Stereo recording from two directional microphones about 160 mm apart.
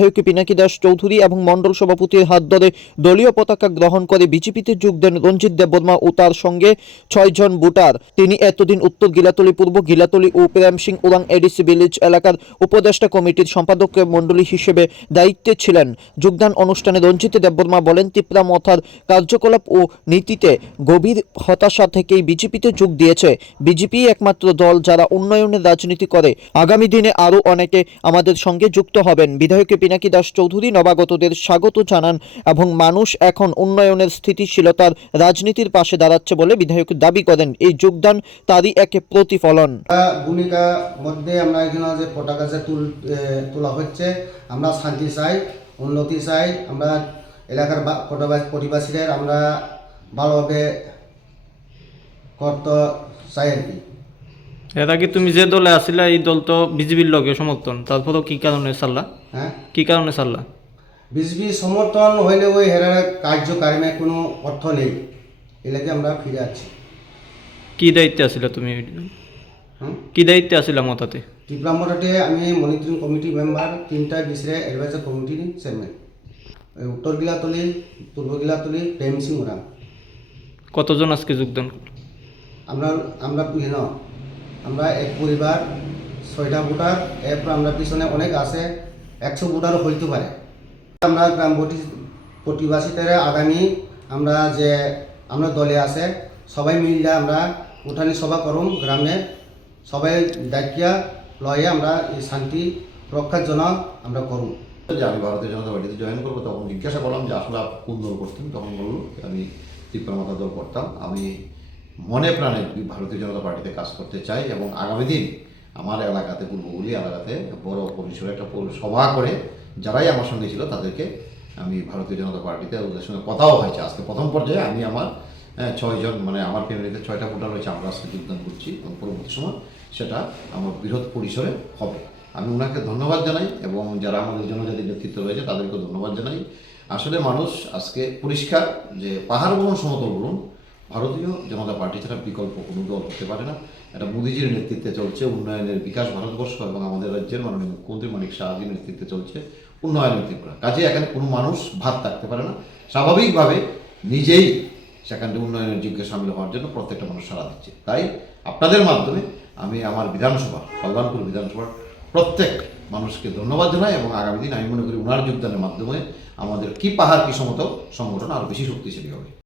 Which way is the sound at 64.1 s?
40° right (ahead or behind).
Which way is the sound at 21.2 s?
40° left (ahead or behind).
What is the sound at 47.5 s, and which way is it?
A man's voice, 25° right (ahead or behind).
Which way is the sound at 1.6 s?
40° left (ahead or behind).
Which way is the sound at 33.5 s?
30° left (ahead or behind).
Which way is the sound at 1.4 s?
25° left (ahead or behind).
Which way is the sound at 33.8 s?
40° left (ahead or behind).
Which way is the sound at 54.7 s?
10° left (ahead or behind).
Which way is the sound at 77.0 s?
25° right (ahead or behind).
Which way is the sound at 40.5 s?
25° right (ahead or behind).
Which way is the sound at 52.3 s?
25° right (ahead or behind).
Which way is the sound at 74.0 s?
25° right (ahead or behind).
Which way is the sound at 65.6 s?
25° right (ahead or behind).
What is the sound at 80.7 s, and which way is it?
A man's voice, 10° left (ahead or behind).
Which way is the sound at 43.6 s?
25° right (ahead or behind).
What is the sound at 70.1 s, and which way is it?
A man's voice, 10° left (ahead or behind).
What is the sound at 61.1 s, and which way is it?
A man's voice, 25° right (ahead or behind).